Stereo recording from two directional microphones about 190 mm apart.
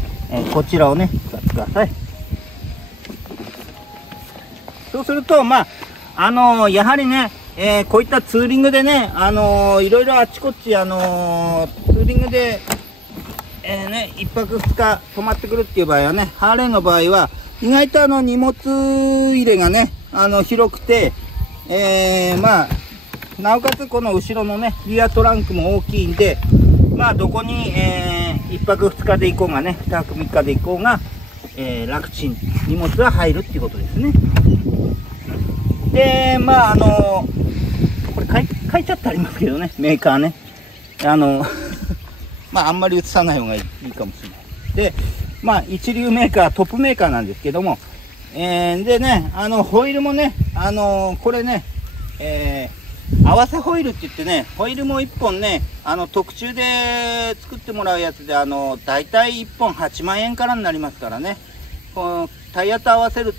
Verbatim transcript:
えー、こちらをね使ってください。そうするとまああのー、やはりね、えー、こういったツーリングでね、あのー、いろいろあちこち、あのー、ツーリングで、えーね、いっぱくふつか泊まってくるっていう場合はね、ハーレーの場合は意外とあの荷物入れがね、あの広くて、えー、まあなおかつこの後ろのねリアトランクも大きいんで、まあどこに、えー、いっぱくふつかで行こうがね、にはくみっかで行こうが、えー、楽ちん荷物は入るっていうことですね。でまああのこれ書い、書いちゃってありますけどね、メーカーね、あのまああんまり映さない方がいいかもしれない。でまあ一流メーカー、トップメーカーなんですけども、えー、でね、あのホイールもね、あのこれね、えー、合わせホイールって言ってね、ホイールもいっぽんね、あの特注で作ってもらうやつで、あのだいたいいっぽんはちまんえんからになりますからね、このタイヤと合わせる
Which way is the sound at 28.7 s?
5° right (ahead or behind).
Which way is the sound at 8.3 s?
35° right (ahead or behind).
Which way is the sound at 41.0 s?
15° right (ahead or behind).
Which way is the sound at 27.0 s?
35° right (ahead or behind).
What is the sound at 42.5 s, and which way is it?
Speech, 25° right (ahead or behind).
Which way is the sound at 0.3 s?
Centre (ahead or behind).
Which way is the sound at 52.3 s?
40° right (ahead or behind).